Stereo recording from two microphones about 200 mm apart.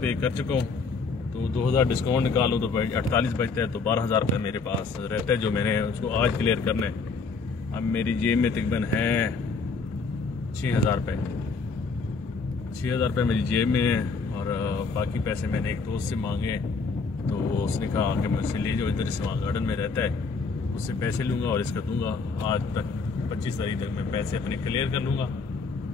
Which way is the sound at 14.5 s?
15° left (ahead or behind).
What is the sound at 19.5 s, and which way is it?
Speech, 15° left (ahead or behind).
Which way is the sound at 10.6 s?
10° left (ahead or behind).